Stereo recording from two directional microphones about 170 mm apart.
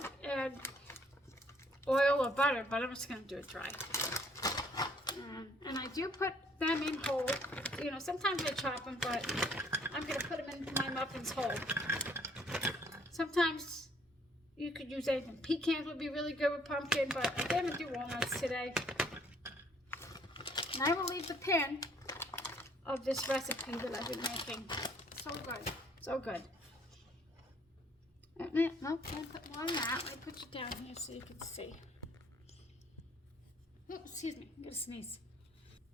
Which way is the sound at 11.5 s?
10° right (ahead or behind).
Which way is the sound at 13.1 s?
Centre (ahead or behind).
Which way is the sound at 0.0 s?
5° left (ahead or behind).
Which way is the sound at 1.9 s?
5° left (ahead or behind).